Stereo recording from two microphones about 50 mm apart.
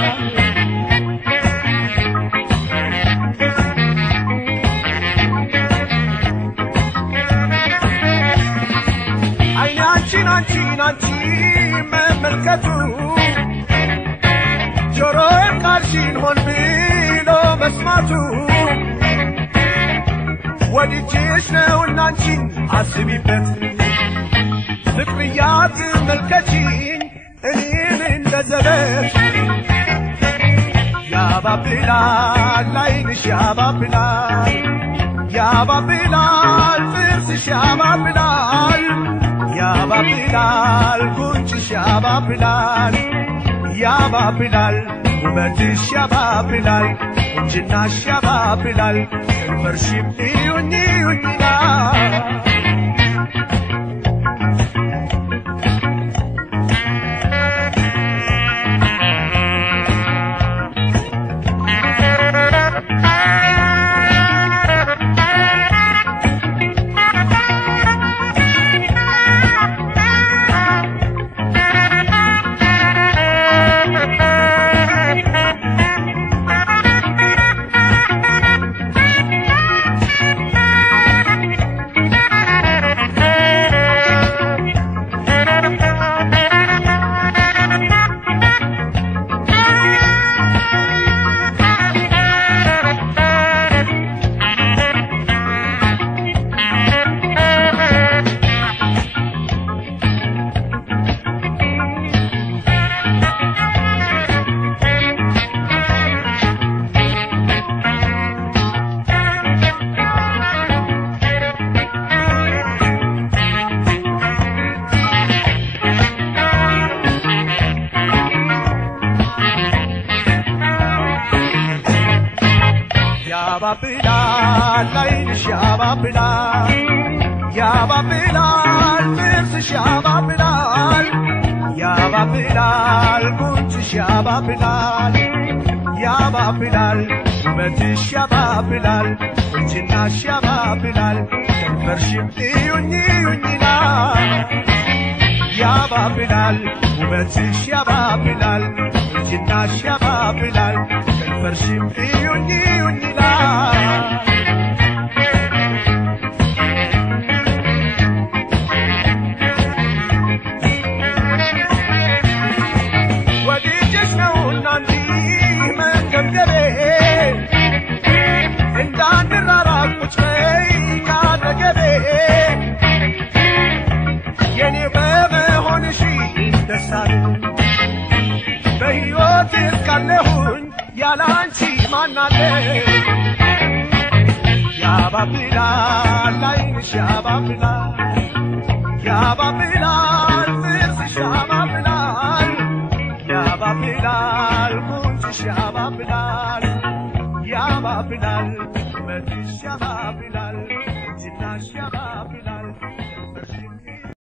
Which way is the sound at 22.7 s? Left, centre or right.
Left.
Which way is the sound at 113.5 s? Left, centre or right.
Left.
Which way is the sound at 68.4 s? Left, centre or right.
Left.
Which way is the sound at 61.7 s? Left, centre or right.
Left.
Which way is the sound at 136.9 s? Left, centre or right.
Left.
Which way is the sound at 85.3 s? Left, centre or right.
Left.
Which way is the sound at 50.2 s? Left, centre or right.
Left.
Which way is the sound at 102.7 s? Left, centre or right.
Left.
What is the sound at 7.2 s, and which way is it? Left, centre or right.
Music, left.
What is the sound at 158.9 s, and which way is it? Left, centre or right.
Music, left.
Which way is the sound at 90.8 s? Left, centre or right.
Left.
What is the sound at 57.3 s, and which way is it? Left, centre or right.
Music, left.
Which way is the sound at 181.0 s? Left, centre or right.
Left.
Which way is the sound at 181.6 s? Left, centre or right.
Left.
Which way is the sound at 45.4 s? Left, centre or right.
Left.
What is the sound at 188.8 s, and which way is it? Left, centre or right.
Music, left.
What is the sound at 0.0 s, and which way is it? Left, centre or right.
Music, left.